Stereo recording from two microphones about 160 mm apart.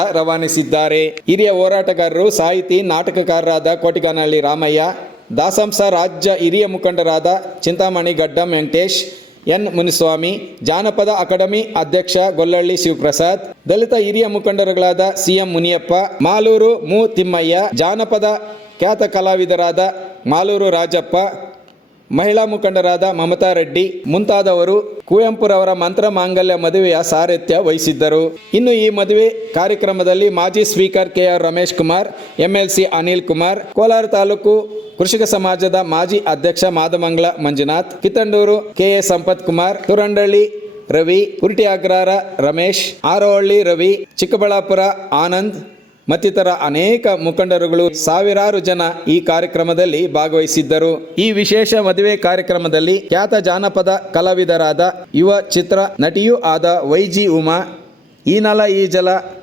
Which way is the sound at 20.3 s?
30° right (ahead or behind).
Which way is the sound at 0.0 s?
30° right (ahead or behind).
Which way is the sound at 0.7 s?
40° right (ahead or behind).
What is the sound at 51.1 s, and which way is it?
A man's voice, 5° right (ahead or behind).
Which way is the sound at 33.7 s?
20° right (ahead or behind).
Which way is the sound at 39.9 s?
30° right (ahead or behind).